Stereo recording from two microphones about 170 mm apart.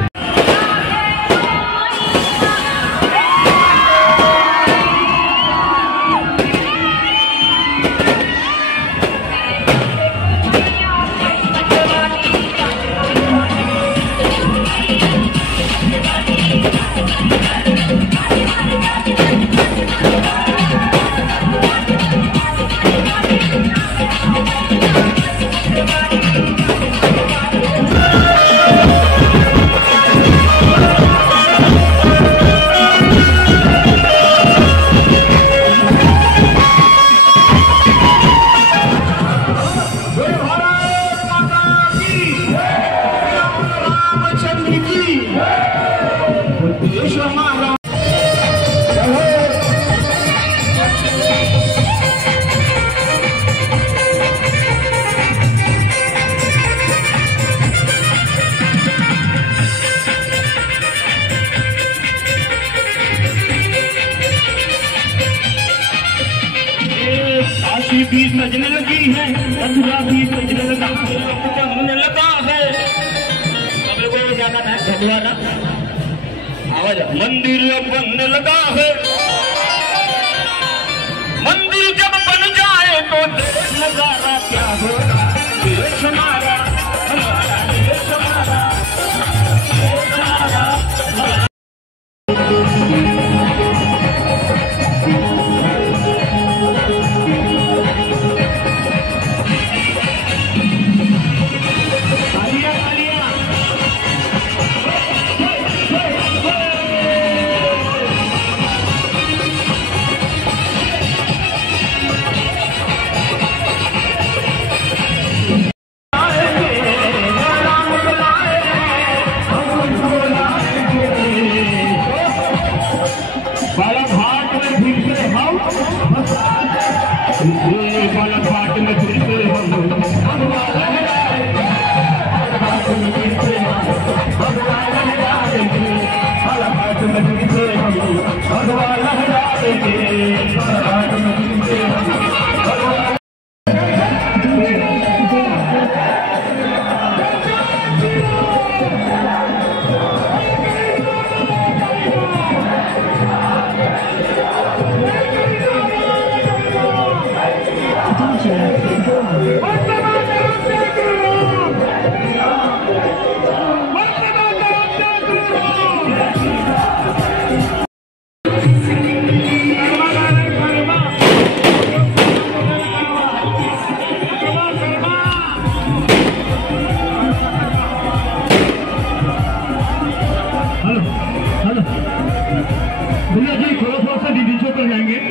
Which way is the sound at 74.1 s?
90° right.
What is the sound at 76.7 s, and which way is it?
A man's voice, 85° right.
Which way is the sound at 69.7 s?
10° right (ahead or behind).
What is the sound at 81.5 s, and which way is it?
Music, 10° right (ahead or behind).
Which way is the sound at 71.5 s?
90° right.